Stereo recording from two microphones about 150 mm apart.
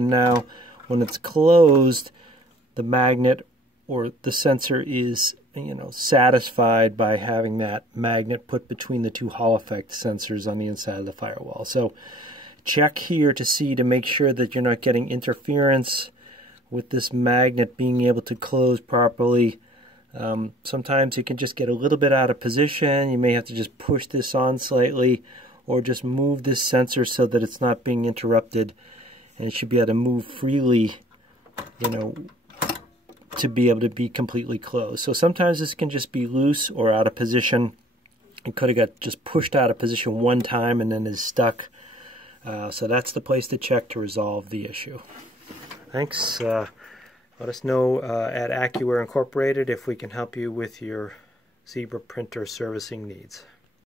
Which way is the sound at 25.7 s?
35° right (ahead or behind).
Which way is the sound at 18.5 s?
40° right (ahead or behind).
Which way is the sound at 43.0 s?
40° right (ahead or behind).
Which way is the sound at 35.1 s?
50° right (ahead or behind).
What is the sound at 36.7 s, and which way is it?
Speech, 35° right (ahead or behind).